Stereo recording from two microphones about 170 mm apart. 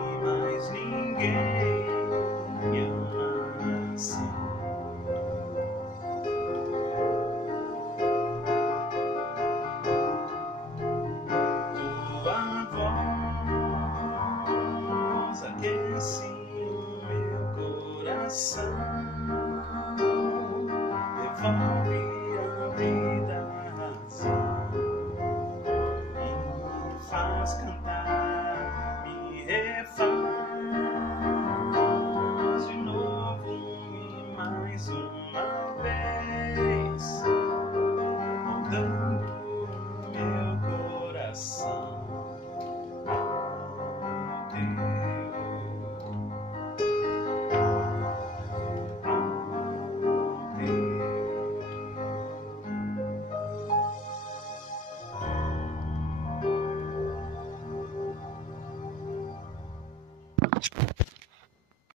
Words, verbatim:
mais ninguém, eu nasci. Tua voz aquece o meu coração, devolve a vida, a razão, e me faz cantar, me refaz de novo e mais uma vez, moldando o meu coração ao teu.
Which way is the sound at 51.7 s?
45° left (ahead or behind).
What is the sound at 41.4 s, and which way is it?
Music, 30° left (ahead or behind).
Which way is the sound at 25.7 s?
40° left (ahead or behind).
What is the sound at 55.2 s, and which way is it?
Music, 45° left (ahead or behind).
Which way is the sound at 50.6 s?
50° left (ahead or behind).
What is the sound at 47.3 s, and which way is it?
Music, 50° left (ahead or behind).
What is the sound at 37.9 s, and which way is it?
Music, 40° left (ahead or behind).